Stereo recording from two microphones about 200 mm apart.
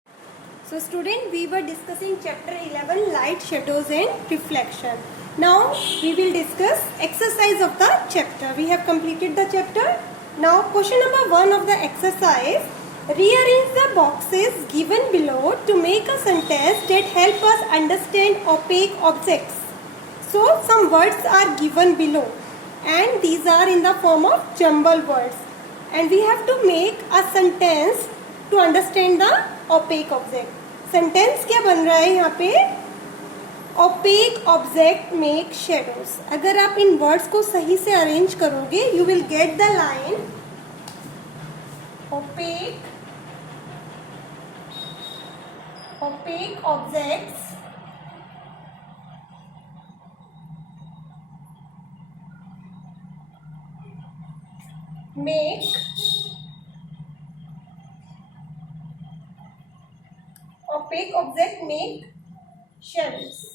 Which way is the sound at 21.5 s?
35° left (ahead or behind).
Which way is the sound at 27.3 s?
35° left (ahead or behind).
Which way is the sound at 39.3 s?
40° left (ahead or behind).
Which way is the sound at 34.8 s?
35° left (ahead or behind).